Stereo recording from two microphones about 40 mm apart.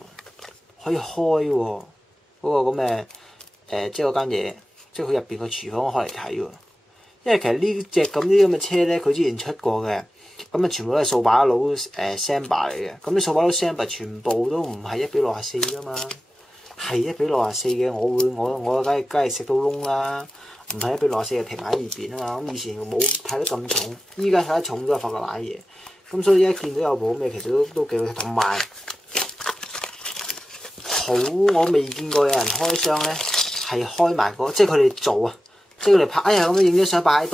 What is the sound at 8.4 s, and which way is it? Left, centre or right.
Speech, centre.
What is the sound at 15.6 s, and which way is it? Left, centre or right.
Speech, centre.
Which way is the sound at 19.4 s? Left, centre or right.
Centre.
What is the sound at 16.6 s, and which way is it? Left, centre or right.
Speech, centre.